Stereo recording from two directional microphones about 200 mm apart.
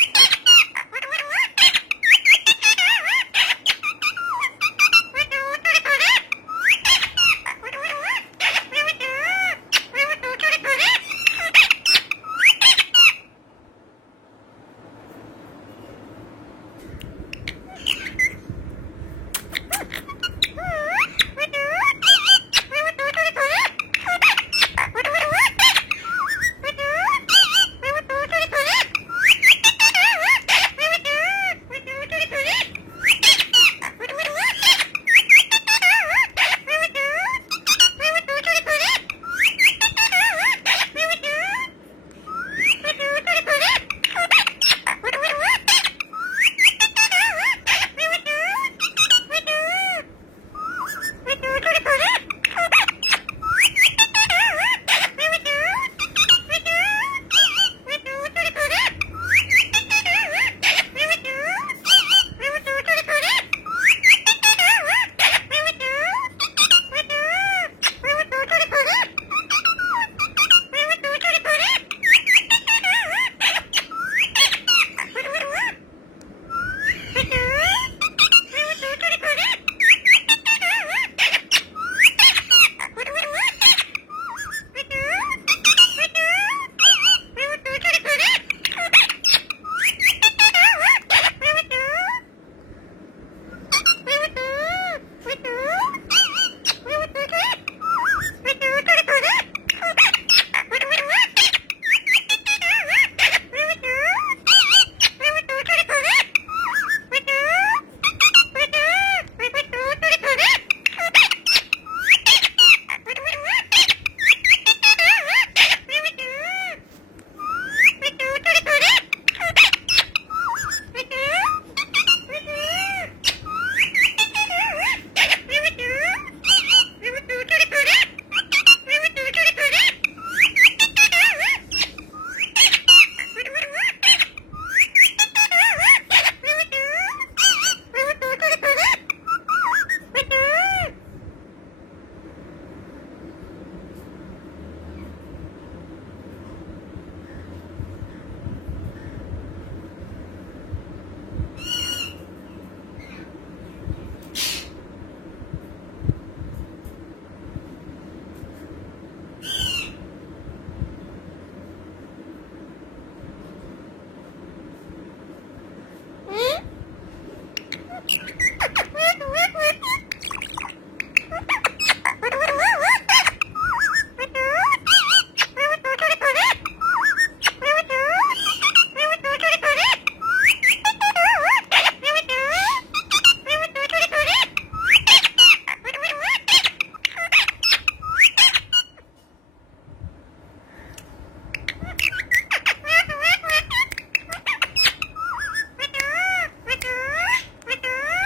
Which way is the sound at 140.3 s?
25° left (ahead or behind).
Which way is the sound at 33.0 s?
Centre (ahead or behind).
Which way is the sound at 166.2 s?
20° left (ahead or behind).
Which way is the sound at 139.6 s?
10° left (ahead or behind).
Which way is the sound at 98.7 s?
15° left (ahead or behind).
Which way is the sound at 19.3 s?
5° right (ahead or behind).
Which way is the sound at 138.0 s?
20° left (ahead or behind).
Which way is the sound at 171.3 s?
Centre (ahead or behind).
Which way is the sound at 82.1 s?
10° left (ahead or behind).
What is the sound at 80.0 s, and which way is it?
Squawk, 5° left (ahead or behind).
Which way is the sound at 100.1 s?
5° left (ahead or behind).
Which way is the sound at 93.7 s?
20° left (ahead or behind).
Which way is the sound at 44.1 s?
5° left (ahead or behind).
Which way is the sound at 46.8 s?
5° left (ahead or behind).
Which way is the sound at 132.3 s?
10° right (ahead or behind).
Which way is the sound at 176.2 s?
Centre (ahead or behind).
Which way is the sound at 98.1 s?
Centre (ahead or behind).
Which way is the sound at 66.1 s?
5° left (ahead or behind).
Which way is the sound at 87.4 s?
Centre (ahead or behind).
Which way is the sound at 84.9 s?
5° left (ahead or behind).